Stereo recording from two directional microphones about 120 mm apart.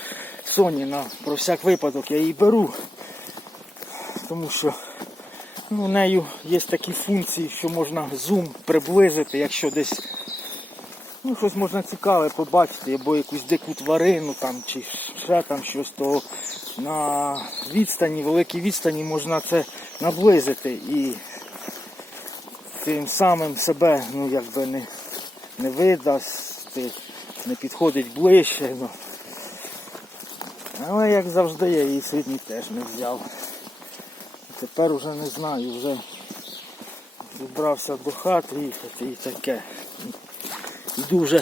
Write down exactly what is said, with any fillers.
Соні на, про всяк випадок я її беру. Тому що ну, у нею є такі функції, що можна зум приблизити, якщо десь ну, щось можна цікаве побачити, або якусь дику тварину там, чи ще там щось, то на відстані, великій відстані можна це наблизити і тим самим себе ну, якби не, не видасти, не підходить ближче. Ну. Але як завжди я її сьогодні теж не взяв. Тепер вже не знаю, вже зібрався до хати їхати і таке. Дуже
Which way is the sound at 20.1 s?
30° left (ahead or behind).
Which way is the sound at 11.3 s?
20° left (ahead or behind).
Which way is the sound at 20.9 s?
20° left (ahead or behind).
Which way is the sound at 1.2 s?
5° left (ahead or behind).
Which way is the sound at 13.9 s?
Centre (ahead or behind).